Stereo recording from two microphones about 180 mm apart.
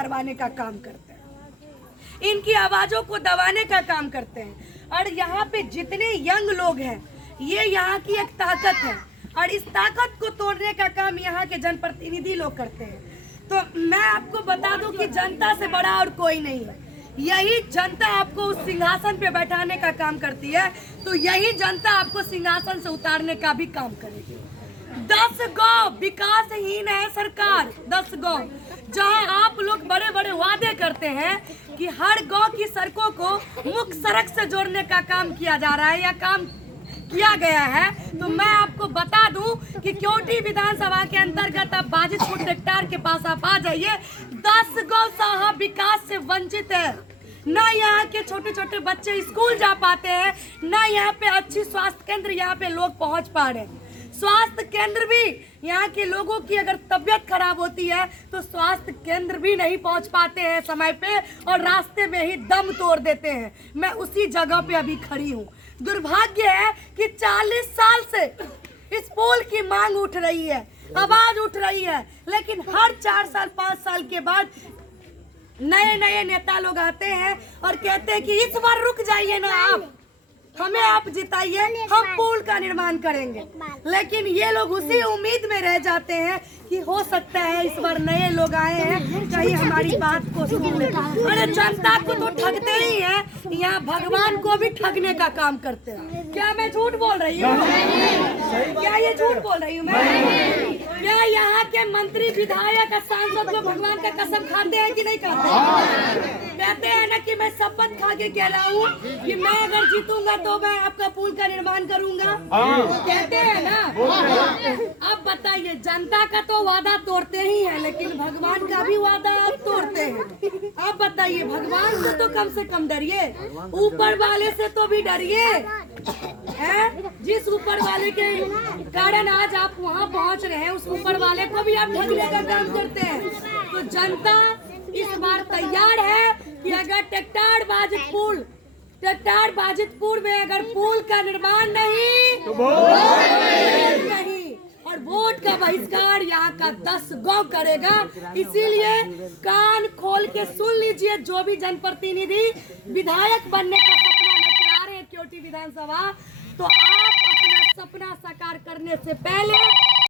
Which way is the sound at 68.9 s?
5° left (ahead or behind).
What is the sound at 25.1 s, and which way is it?
A woman's voice, centre (ahead or behind).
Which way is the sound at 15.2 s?
10° right (ahead or behind).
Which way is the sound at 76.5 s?
25° right (ahead or behind).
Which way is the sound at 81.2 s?
15° right (ahead or behind).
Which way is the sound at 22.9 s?
Centre (ahead or behind).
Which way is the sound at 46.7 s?
Centre (ahead or behind).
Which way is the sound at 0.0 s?
5° left (ahead or behind).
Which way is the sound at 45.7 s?
5° left (ahead or behind).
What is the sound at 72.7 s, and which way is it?
A woman's voice, 15° right (ahead or behind).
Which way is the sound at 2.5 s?
Centre (ahead or behind).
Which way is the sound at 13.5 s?
10° right (ahead or behind).